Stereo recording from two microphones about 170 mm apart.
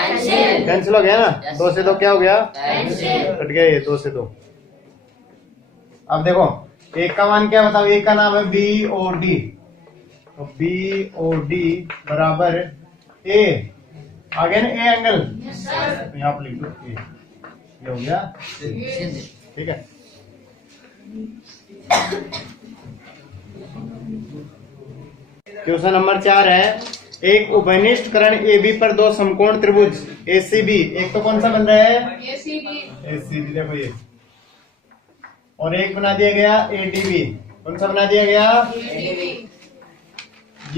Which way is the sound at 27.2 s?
55° left (ahead or behind).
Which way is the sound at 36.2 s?
40° left (ahead or behind).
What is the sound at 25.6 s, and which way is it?
Speech, 30° left (ahead or behind).